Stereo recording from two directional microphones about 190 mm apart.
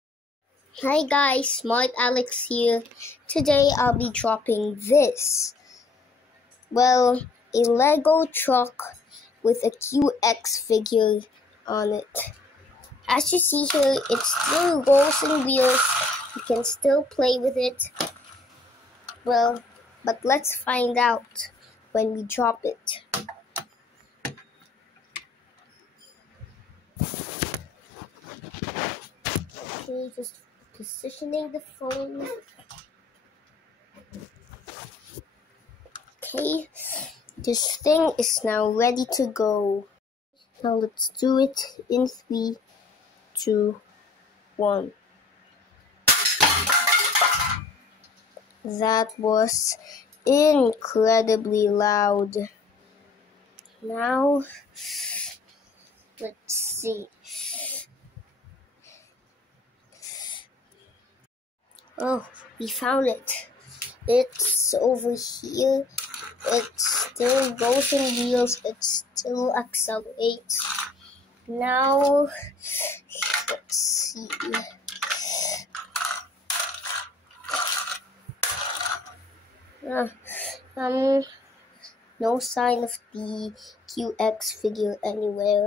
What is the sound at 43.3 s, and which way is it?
Speech, 20° left (ahead or behind).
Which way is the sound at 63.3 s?
10° left (ahead or behind).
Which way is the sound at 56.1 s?
15° right (ahead or behind).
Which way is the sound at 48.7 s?
20° left (ahead or behind).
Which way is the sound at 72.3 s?
10° left (ahead or behind).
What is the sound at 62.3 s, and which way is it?
A woman's voice, centre (ahead or behind).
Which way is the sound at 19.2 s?
Centre (ahead or behind).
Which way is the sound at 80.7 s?
10° right (ahead or behind).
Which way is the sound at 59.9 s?
20° left (ahead or behind).